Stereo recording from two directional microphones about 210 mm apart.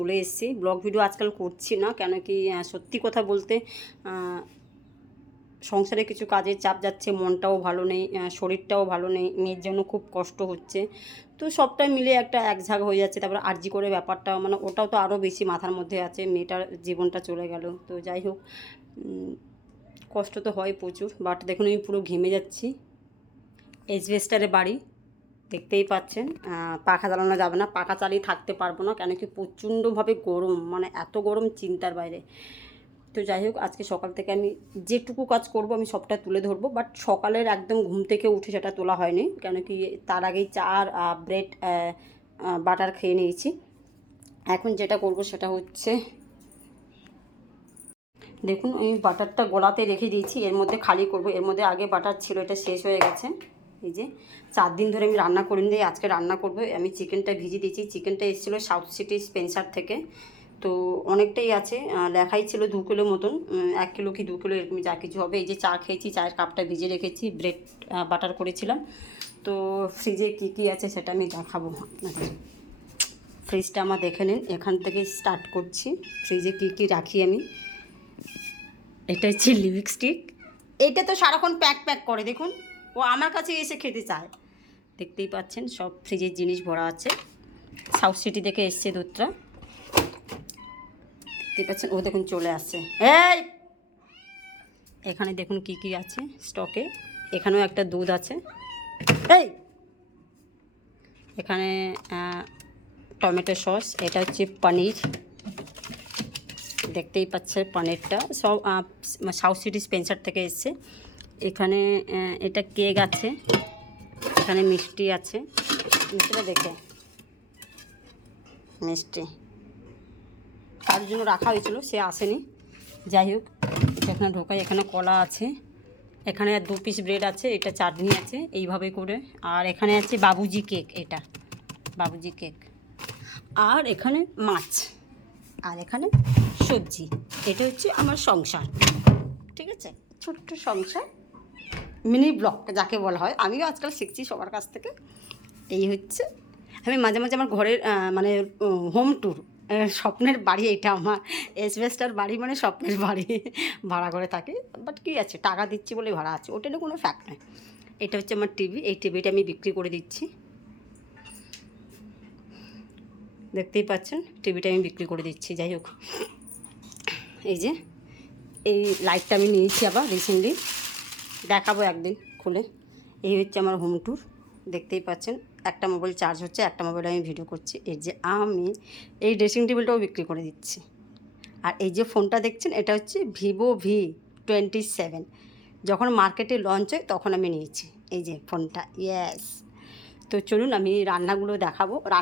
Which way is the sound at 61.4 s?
40° left (ahead or behind).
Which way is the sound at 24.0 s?
40° left (ahead or behind).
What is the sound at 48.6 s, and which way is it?
A woman's voice, 20° right (ahead or behind).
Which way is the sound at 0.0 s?
10° right (ahead or behind).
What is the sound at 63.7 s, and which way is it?
Speech, 5° left (ahead or behind).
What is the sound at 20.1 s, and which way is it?
Speech, 20° right (ahead or behind).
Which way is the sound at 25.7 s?
Centre (ahead or behind).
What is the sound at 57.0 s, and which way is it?
A woman's voice, 40° left (ahead or behind).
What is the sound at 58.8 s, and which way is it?
Speech, 5° left (ahead or behind).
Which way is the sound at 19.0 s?
20° right (ahead or behind).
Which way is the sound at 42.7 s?
10° right (ahead or behind).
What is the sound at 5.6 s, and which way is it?
Speech, 15° right (ahead or behind).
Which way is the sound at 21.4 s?
20° right (ahead or behind).